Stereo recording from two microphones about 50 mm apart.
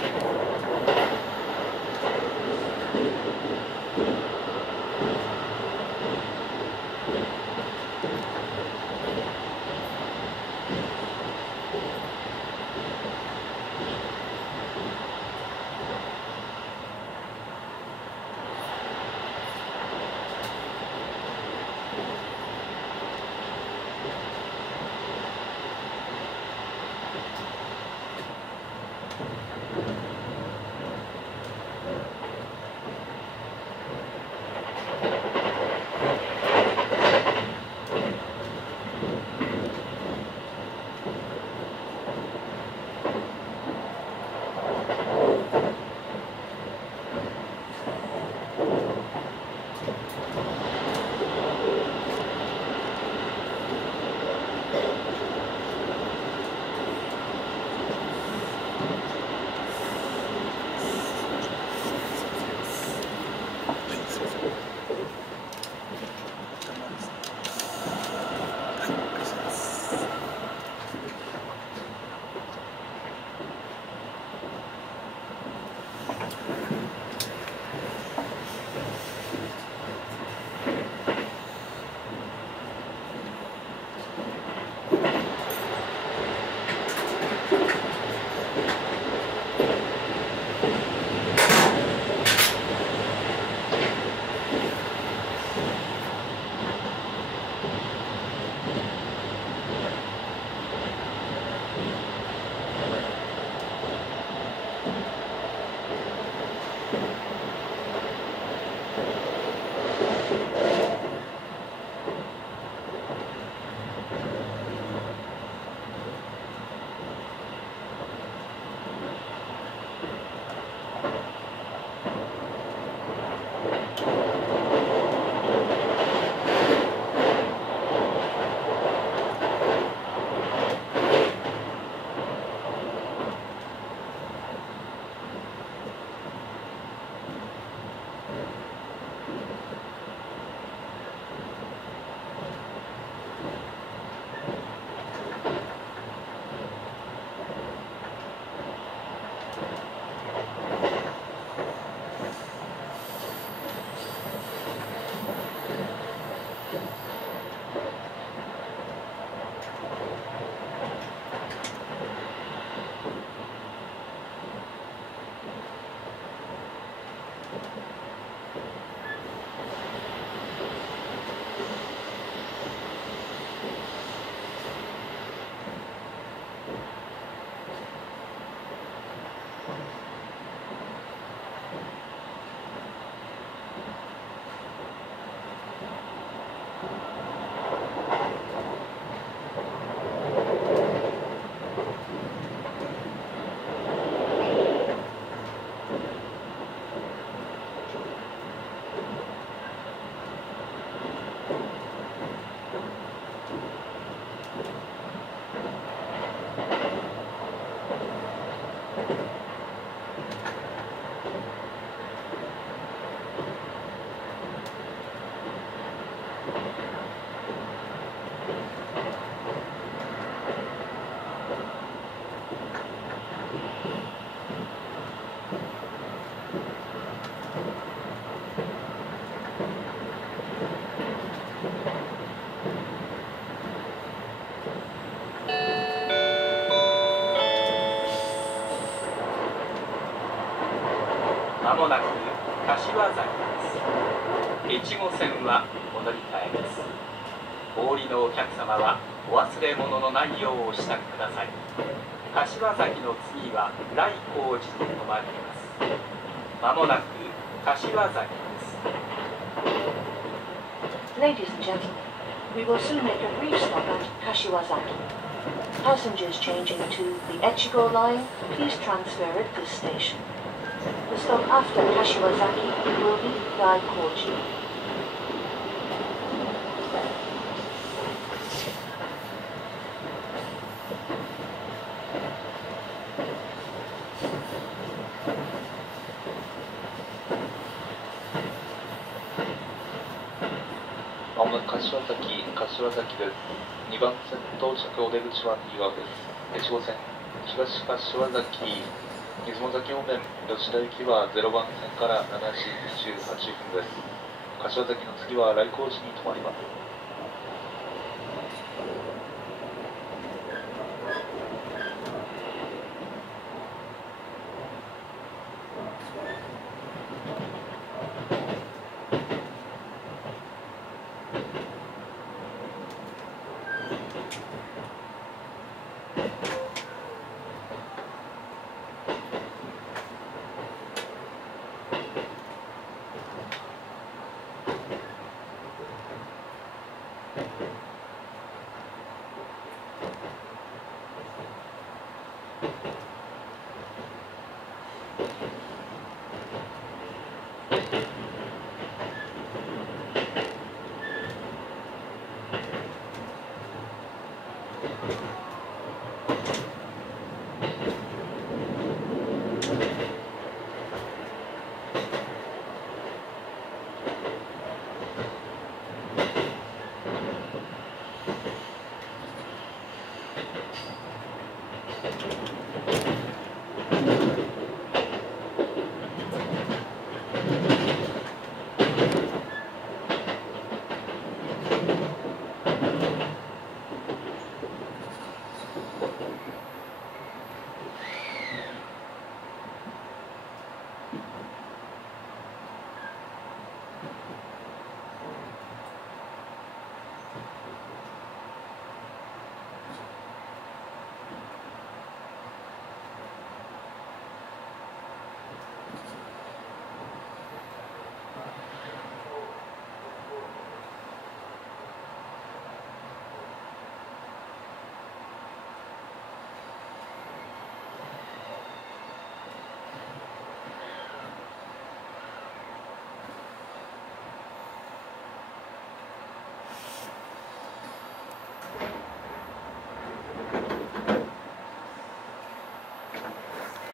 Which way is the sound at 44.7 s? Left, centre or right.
Left.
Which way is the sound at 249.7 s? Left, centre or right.
Centre.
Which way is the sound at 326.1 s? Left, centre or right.
Left.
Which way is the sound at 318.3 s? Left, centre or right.
Left.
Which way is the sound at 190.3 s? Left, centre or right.
Left.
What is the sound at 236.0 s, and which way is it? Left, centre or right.
Tick-tock, centre.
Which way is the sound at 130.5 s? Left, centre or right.
Left.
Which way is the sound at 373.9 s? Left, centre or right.
Left.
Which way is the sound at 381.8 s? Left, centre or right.
Left.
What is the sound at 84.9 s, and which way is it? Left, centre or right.
Train, left.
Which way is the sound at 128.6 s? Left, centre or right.
Left.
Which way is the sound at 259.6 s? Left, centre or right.
Left.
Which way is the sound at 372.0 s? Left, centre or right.
Centre.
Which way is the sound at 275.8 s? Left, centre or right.
Left.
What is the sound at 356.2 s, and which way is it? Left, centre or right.
Train, left.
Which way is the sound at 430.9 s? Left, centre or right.
Left.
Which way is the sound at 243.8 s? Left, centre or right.
Left.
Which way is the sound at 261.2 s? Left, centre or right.
Centre.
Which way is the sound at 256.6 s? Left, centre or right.
Centre.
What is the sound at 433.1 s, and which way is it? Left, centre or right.
Train, left.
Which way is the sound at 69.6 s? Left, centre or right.
Centre.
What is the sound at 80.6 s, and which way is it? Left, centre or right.
Train, left.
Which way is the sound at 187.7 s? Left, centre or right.
Left.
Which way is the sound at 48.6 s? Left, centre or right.
Centre.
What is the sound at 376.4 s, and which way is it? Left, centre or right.
Train, left.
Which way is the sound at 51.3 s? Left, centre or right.
Left.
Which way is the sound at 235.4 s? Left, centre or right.
Centre.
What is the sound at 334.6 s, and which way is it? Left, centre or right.
Train, left.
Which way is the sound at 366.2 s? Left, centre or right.
Left.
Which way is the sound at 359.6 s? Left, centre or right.
Left.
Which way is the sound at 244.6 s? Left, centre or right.
Centre.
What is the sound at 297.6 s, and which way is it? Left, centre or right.
Speech, centre.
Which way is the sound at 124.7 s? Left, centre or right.
Left.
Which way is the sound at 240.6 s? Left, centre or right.
Left.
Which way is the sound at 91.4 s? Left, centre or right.
Left.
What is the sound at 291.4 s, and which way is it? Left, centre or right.
Vehicle, centre.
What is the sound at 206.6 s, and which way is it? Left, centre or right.
Train, left.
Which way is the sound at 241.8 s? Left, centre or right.
Centre.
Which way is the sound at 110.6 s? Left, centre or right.
Left.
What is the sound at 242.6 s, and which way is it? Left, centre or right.
Vehicle, centre.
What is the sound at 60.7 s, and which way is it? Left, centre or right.
Train, left.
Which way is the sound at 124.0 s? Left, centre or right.
Left.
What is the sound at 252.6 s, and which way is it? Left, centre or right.
A woman's voice, centre.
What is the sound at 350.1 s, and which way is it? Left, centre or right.
Train, centre.